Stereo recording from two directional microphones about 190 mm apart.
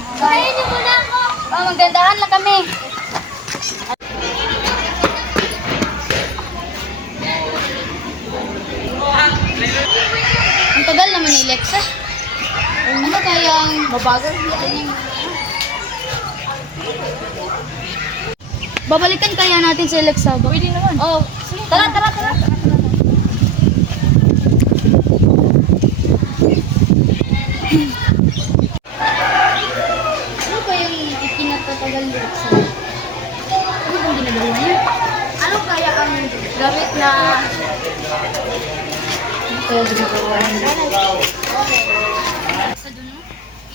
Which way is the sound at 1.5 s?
Centre (ahead or behind).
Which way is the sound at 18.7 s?
10° right (ahead or behind).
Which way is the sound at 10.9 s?
5° right (ahead or behind).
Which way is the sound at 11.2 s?
25° right (ahead or behind).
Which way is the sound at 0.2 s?
Centre (ahead or behind).